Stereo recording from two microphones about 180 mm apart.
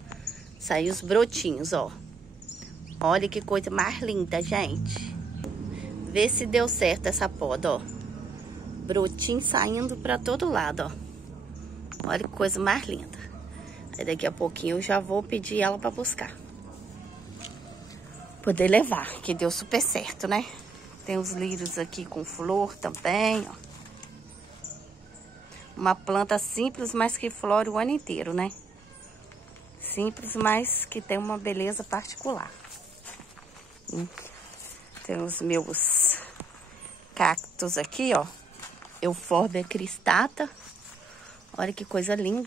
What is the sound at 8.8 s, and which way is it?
A woman's voice, 25° right (ahead or behind).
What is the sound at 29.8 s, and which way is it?
A woman's voice, 10° left (ahead or behind).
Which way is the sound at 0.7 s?
Centre (ahead or behind).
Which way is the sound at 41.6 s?
5° left (ahead or behind).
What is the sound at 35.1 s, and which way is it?
A woman's voice, 5° left (ahead or behind).